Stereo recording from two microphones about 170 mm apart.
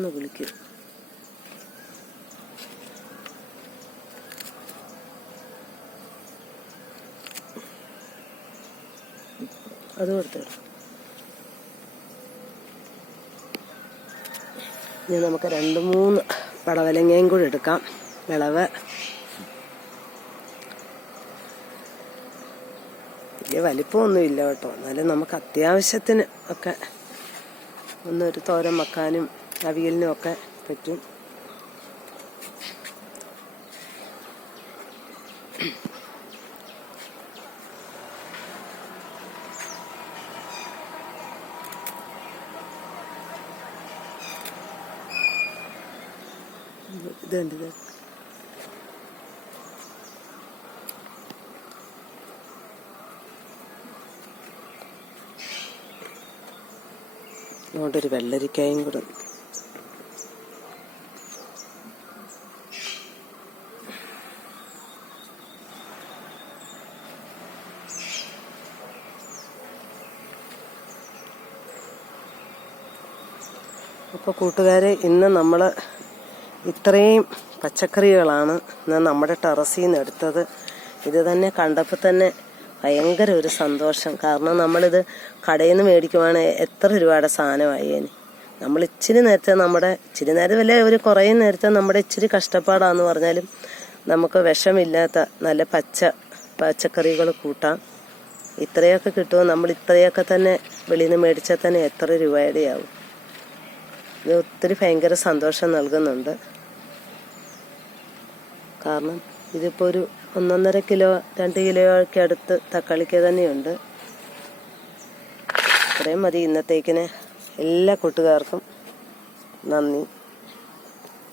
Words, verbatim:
കുളിക്കും. അത് കൊടുത്തു. ഇനി നമുക്ക് രണ്ട് മൂന്ന് പടവലങ്ങയും കൂടി എടുക്കാം. വിളവ് വലിയ വലിപ്പമൊന്നുമില്ല കേട്ടോ, എന്നാലും നമുക്ക് അത്യാവശ്യത്തിന് ഒക്കെ ഒന്നൊരു തോരൻ വെക്കാനും അവിയലിനും ഒക്കെ പറ്റും. ഇതുണ്ട് ഇത് അതുകൊണ്ടൊരു വെള്ളരിക്കായും കൂടെ. അപ്പോൾ കൂട്ടുകാരെ, ഇന്ന് നമ്മൾ ഇത്രയും പച്ചക്കറികളാണ് ഇന്ന് നമ്മുടെ ടെറസിൽ നിന്ന് എടുത്തത്. ഇത് തന്നെ കണ്ടപ്പോൾ തന്നെ ഭയങ്കര ഒരു സന്തോഷം. കാരണം നമ്മളിത് കടയിൽ നിന്ന് മേടിക്കുവാണെങ്കിൽ എത്ര രൂപയുടെ സാധനമായേന്. നമ്മൾ ഇച്ചിരി നേരത്തെ നമ്മുടെ ഇച്ചിരി നേരം വല്ല ഒരു കുറേ നേരത്തെ നമ്മുടെ ഇച്ചിരി കഷ്ടപ്പാടാന്ന് പറഞ്ഞാലും നമുക്ക് വിഷമില്ലാത്ത നല്ല പച്ച പച്ചക്കറികൾ കൂട്ടാം. ഇത്രയൊക്കെ കിട്ടുമോ? നമ്മൾ ഇത്രയൊക്കെ തന്നെ വെളിയിൽ നിന്ന് മേടിച്ചാൽ തന്നെ എത്ര രൂപയുടെ ആവും. ഇത് ഒത്തിരി ഭയങ്കര സന്തോഷം നൽകുന്നുണ്ട്. കാരണം ഇതിപ്പോൾ ഒരു ഒന്നൊന്നര കിലോ രണ്ട് കിലോയ്ക്ക് അടുത്ത് തക്കാളിക്ക് തന്നെയുണ്ട്. ഇത്രയും മതി ഇന്നത്തേക്കിന്. എല്ലാ കൂട്ടുകാർക്കും നന്ദി.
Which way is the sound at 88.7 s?
15° right (ahead or behind).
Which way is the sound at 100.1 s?
Centre (ahead or behind).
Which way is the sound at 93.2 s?
15° right (ahead or behind).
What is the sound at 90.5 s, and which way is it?
Speech, 15° right (ahead or behind).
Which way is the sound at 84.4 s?
20° right (ahead or behind).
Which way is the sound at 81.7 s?
Centre (ahead or behind).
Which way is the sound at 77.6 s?
10° right (ahead or behind).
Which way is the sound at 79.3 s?
15° right (ahead or behind).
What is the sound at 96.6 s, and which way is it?
Speech, 15° right (ahead or behind).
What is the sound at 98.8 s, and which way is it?
Speech, 10° right (ahead or behind).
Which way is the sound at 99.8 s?
20° right (ahead or behind).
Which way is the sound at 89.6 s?
Centre (ahead or behind).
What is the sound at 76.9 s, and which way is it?
Speech, 10° left (ahead or behind).